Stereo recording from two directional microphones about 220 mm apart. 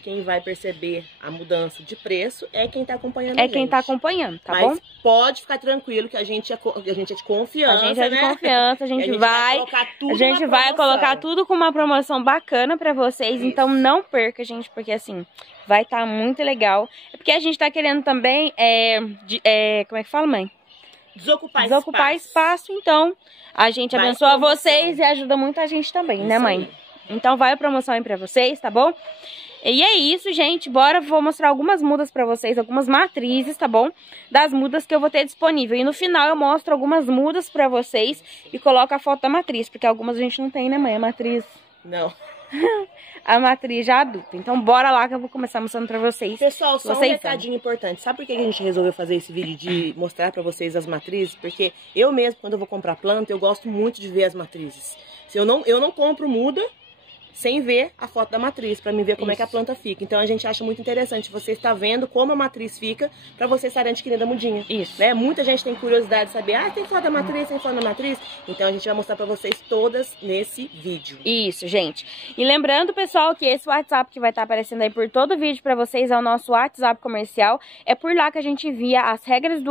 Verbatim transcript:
Quem vai perceber a mudança de preço é quem tá acompanhando a gente. É quem tá acompanhando, tá bom? Mas pode ficar tranquilo que a gente é, a gente é de confiança, A gente é de né? confiança, a gente, a gente vai, vai colocar tudo A gente vai colocar tudo com uma promoção bacana pra vocês, Isso. então não perca, gente, porque assim, vai estar tá muito legal. É porque a gente tá querendo também, é, de, é, como é que fala, mãe? Desocupar, Desocupar espaço. espaço, então a gente vai abençoa vocês e ajuda muito a gente também, Isso né, mãe? Aí. Então vai a promoção aí pra vocês, tá bom? E é isso, gente, bora, vou mostrar algumas mudas pra vocês, algumas matrizes, tá bom? Das mudas que eu vou ter disponível. E no final eu mostro algumas mudas pra vocês e coloco a foto da matriz, porque algumas a gente não tem, né, mãe? A matriz... Não. A matriz já adulta. Então bora lá que eu vou começar mostrando pra vocês. Pessoal, só vocês um recadinho são. importante. Sabe por que a gente resolveu fazer esse vídeo de mostrar pra vocês as matrizes? Porque eu mesmo, quando eu vou comprar planta, eu gosto muito de ver as matrizes. Se eu não, eu não compro muda sem ver a foto da matriz, pra mim ver como Isso. é que a planta fica. Então a gente acha muito interessante você estar vendo como a matriz fica, pra você estar adquirindo a mudinha. Isso. Né? Muita gente tem curiosidade de saber, ah, tem foto da matriz, tem foto da matriz? Então a gente vai mostrar pra vocês todas nesse vídeo. Isso, gente. E lembrando, pessoal, que esse WhatsApp que vai estar aparecendo aí por todo o vídeo pra vocês é o nosso WhatsApp comercial. É por lá que a gente envia as regras do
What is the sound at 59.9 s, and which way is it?
Speech, 45° right (ahead or behind).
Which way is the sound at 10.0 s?
10° right (ahead or behind).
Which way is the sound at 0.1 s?
50° right (ahead or behind).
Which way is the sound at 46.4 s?
40° right (ahead or behind).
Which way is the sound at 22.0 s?
Centre (ahead or behind).